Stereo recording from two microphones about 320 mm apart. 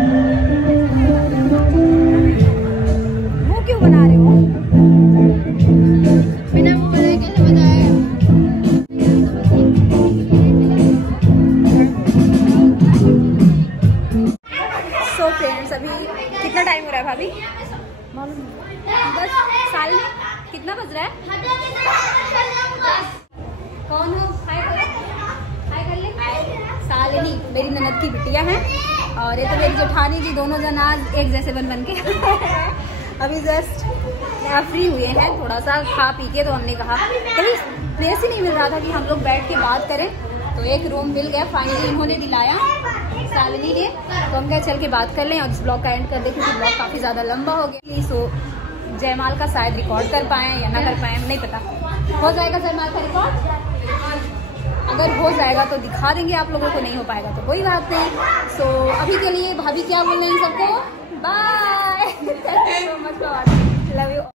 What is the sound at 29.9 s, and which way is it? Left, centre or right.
A woman's voice, centre.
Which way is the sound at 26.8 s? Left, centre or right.
Left.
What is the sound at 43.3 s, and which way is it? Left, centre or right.
A child's voice, left.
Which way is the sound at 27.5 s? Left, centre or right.
Centre.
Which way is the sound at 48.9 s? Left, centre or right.
Centre.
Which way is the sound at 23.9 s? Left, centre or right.
Left.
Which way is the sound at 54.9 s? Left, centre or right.
Centre.